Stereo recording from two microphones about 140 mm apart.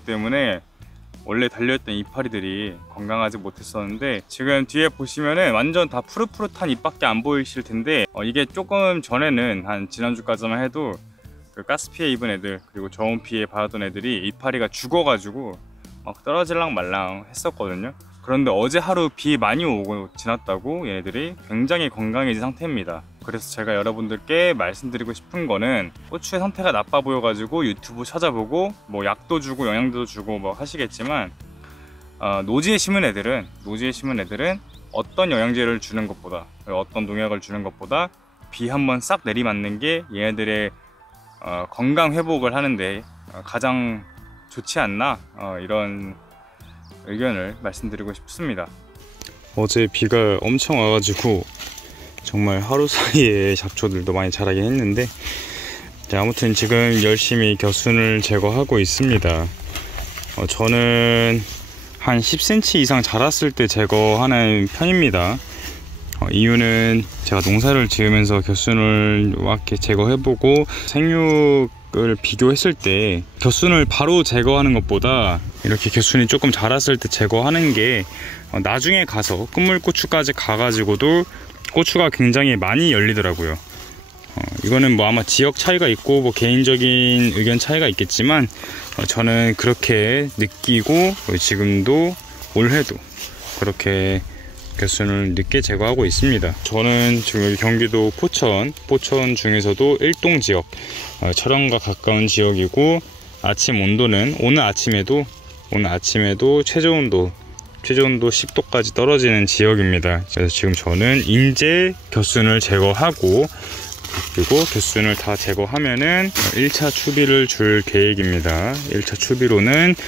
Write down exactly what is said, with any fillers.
때문에 원래 달려있던 이파리들이 건강하지 못했었는데, 지금 뒤에 보시면은 완전 다 푸릇푸릇한 잎밖에 안 보이실 텐데, 어, 이게 조금 전에는 한 지난주까지만 해도 그 가스 피해 입은 애들 그리고 저온 피해 받았던 애들이 이파리가 죽어가지고 막 떨어질랑 말랑 했었거든요. 그런데 어제 하루 비 많이 오고 지났다고 얘네들이 굉장히 건강해진 상태입니다. 그래서 제가 여러분들께 말씀드리고 싶은 거는, 고추의 상태가 나빠 보여가지고 유튜브 찾아보고 뭐 약도 주고 영양도 주고 뭐 하시겠지만, 어, 노지에 심은 애들은 노지에 심은 애들은 어떤 영양제를 주는 것보다, 어떤 농약을 주는 것보다 비 한번 싹 내리맞는 게 얘네들의 어, 건강 회복을 하는데 어, 가장 좋지 않나, 어, 이런 의견을 말씀드리고 싶습니다. 어제 비가 엄청 와가지고 정말 하루 사이에 잡초들도 많이 자라긴 했는데, 자, 아무튼 지금 열심히 겨순을 제거하고 있습니다. 어, 저는 한 십 센티미터 이상 자랐을 때 제거하는 편입니다. 어, 이유는 제가 농사를 지으면서 겨순을 이렇게 제거해보고 생육을 비교했을 때 겨순을 바로 제거하는 것보다 이렇게 겨순이 조금 자랐을 때 제거하는 게 어, 나중에 가서 끝물고추까지 가가지고도 고추가 굉장히 많이 열리더라고요. 어, 이거는 뭐 아마 지역 차이가 있고 뭐 개인적인 의견 차이가 있겠지만, 어, 저는 그렇게 느끼고 어, 지금도 올해도 그렇게 겨순을 늦게 제거하고 있습니다. 저는 지금 여기 경기도 포천, 포천 중에서도 일동 지역, 어, 철원과 가까운 지역이고, 아침 온도는 오늘 아침에도 오늘 아침에도 최저 온도 최저 온도 십 도까지 떨어지는 지역입니다. 그래서 지금 저는 인제 겨순을 제거하고, 그리고 겨순을 다 제거하면은 일 차 추비를 줄 계획입니다. 일 차 추비로는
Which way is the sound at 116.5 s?
25° left (ahead or behind).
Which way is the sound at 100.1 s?
40° left (ahead or behind).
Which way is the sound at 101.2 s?
70° left (ahead or behind).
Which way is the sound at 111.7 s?
10° left (ahead or behind).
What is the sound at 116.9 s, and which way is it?
Speech, 40° left (ahead or behind).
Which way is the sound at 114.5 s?
Centre (ahead or behind).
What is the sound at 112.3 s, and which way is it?
Speech, 25° left (ahead or behind).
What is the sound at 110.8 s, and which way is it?
Speech, centre (ahead or behind).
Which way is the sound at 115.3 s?
15° left (ahead or behind).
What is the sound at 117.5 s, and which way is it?
Speech, 20° left (ahead or behind).